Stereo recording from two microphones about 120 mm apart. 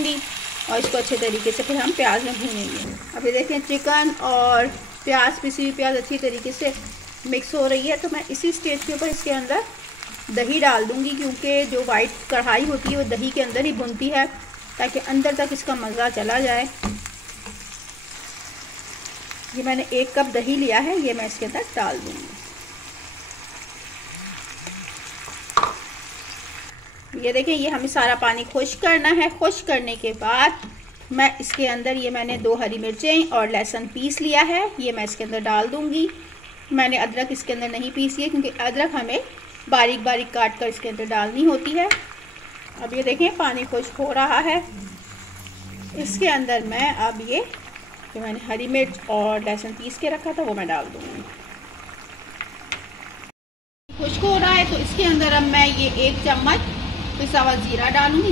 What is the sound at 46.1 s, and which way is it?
A woman's voice, 20° left (ahead or behind).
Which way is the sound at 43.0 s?
15° left (ahead or behind).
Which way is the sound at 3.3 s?
20° left (ahead or behind).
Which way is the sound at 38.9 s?
10° left (ahead or behind).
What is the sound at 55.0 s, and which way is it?
Speech, 65° left (ahead or behind).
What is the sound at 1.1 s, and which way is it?
Speech, centre (ahead or behind).